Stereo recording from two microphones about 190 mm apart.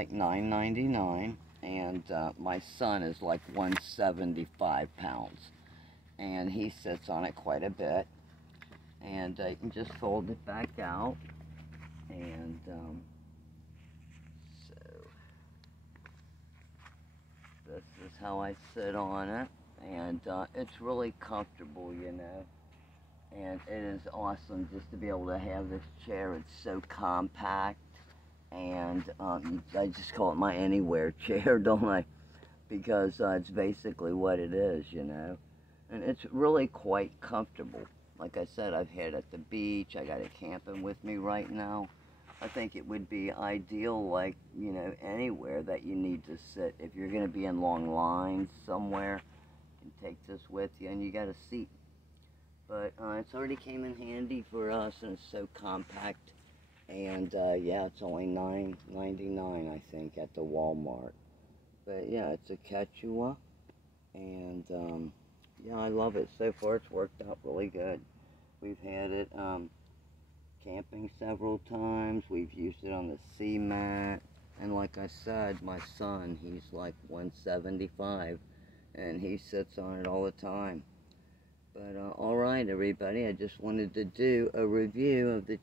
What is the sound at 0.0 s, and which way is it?
Speech, 35° right (ahead or behind).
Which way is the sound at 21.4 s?
5° right (ahead or behind).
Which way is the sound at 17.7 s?
10° left (ahead or behind).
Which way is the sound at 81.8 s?
50° right (ahead or behind).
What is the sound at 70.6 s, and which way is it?
Speech, 35° right (ahead or behind).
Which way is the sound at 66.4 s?
35° right (ahead or behind).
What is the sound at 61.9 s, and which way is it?
Speech, 45° right (ahead or behind).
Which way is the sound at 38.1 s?
20° right (ahead or behind).